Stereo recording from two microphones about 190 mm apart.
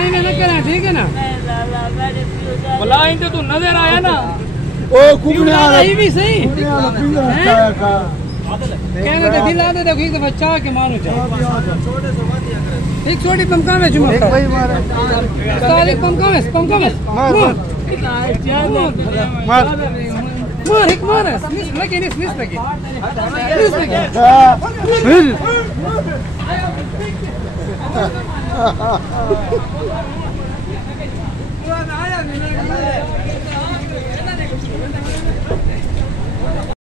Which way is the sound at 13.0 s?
30° left (ahead or behind).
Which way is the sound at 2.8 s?
10° left (ahead or behind).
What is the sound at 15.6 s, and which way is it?
Speech, 25° left (ahead or behind).